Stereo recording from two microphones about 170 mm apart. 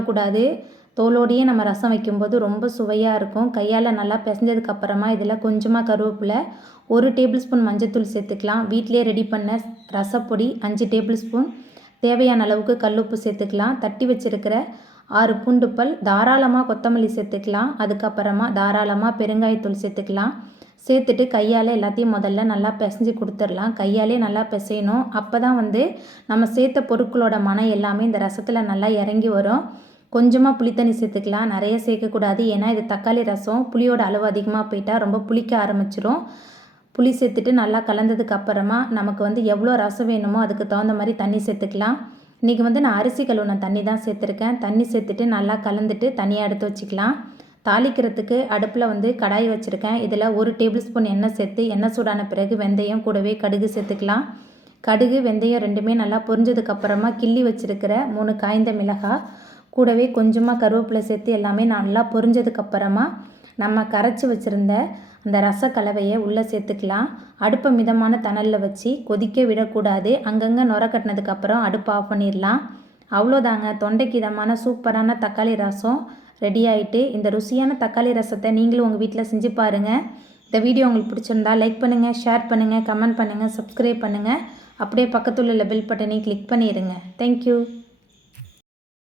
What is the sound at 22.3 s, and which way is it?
A woman's voice, 25° right (ahead or behind).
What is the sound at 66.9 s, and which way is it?
A woman's voice, 25° right (ahead or behind).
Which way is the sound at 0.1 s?
20° right (ahead or behind).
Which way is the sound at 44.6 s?
20° right (ahead or behind).